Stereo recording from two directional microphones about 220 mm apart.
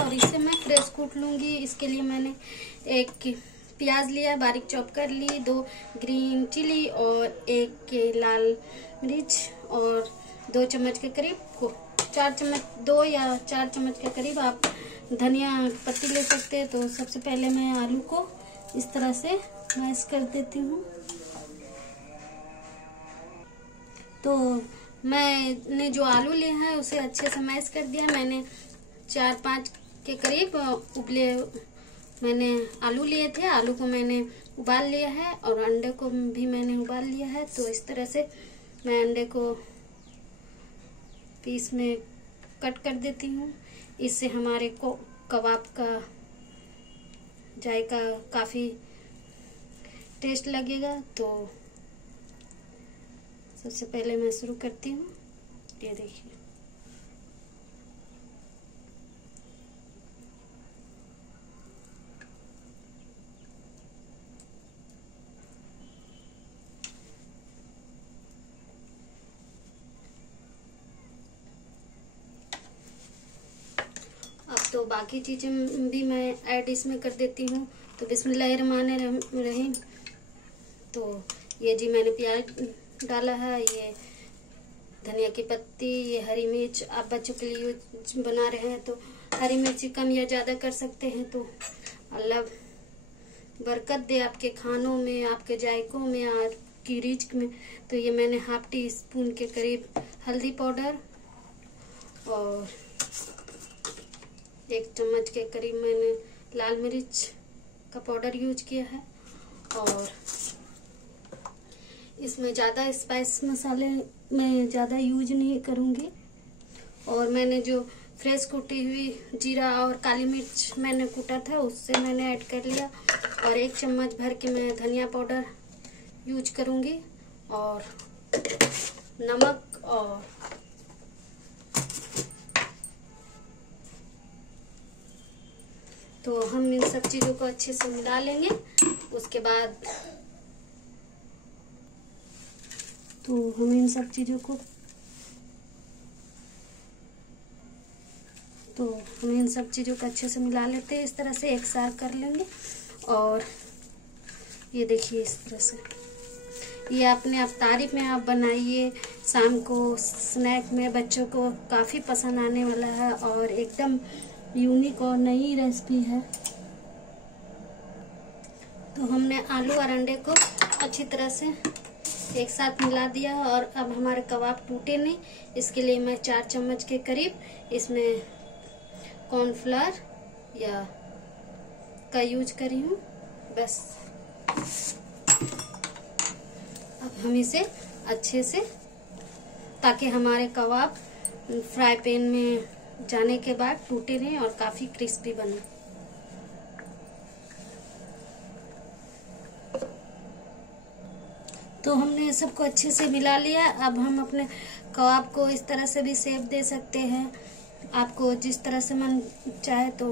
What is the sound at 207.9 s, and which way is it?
A woman's voice, 40° left (ahead or behind).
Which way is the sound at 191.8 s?
40° left (ahead or behind).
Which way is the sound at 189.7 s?
40° left (ahead or behind).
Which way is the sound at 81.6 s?
40° left (ahead or behind).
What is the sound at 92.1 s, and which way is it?
A woman's voice, 45° left (ahead or behind).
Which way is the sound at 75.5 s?
40° left (ahead or behind).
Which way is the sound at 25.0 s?
45° left (ahead or behind).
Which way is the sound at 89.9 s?
40° left (ahead or behind).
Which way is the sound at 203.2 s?
45° left (ahead or behind).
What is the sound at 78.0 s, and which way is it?
Speech, 40° left (ahead or behind).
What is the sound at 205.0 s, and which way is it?
A woman's voice, 45° left (ahead or behind).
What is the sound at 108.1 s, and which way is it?
Speech, 40° left (ahead or behind).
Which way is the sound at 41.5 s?
40° left (ahead or behind).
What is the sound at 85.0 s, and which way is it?
Speech, 40° left (ahead or behind).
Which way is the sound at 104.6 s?
45° left (ahead or behind).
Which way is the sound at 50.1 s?
40° left (ahead or behind).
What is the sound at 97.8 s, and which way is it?
Speech, 40° left (ahead or behind).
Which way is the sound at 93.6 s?
50° left (ahead or behind).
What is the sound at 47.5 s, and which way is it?
A woman's voice, 40° left (ahead or behind).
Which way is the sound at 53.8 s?
35° left (ahead or behind).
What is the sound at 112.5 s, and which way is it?
A woman's voice, 50° left (ahead or behind).